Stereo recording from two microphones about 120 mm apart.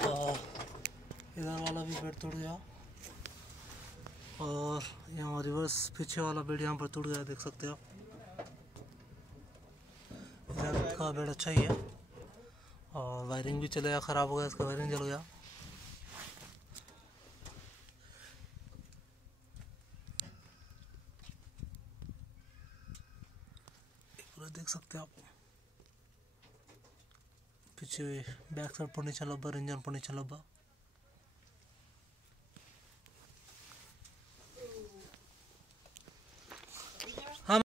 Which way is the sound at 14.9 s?
5° left (ahead or behind).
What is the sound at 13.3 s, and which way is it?
Speech, 40° left (ahead or behind).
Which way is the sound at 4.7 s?
35° right (ahead or behind).